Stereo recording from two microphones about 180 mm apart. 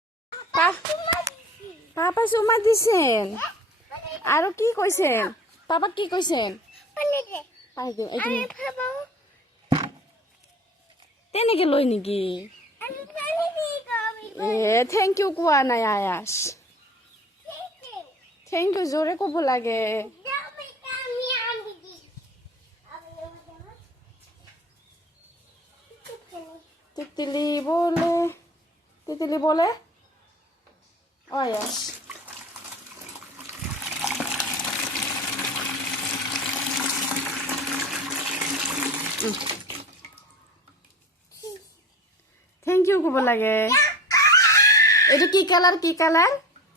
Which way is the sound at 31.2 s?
20° left (ahead or behind).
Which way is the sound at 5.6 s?
25° left (ahead or behind).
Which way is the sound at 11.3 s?
35° left (ahead or behind).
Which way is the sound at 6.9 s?
10° left (ahead or behind).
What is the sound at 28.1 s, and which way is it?
Humming, 15° left (ahead or behind).